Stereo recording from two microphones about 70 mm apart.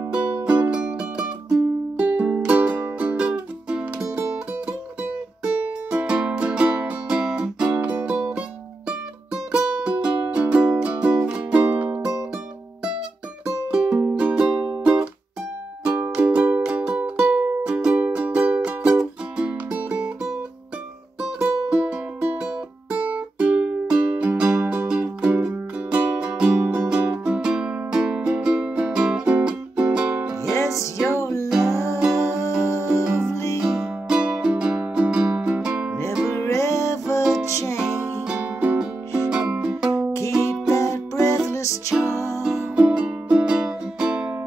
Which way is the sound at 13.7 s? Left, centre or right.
Right.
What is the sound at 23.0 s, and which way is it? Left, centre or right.
Music, centre.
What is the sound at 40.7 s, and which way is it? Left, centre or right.
Music, left.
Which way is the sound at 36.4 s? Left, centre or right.
Left.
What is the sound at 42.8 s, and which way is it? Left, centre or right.
Music, centre.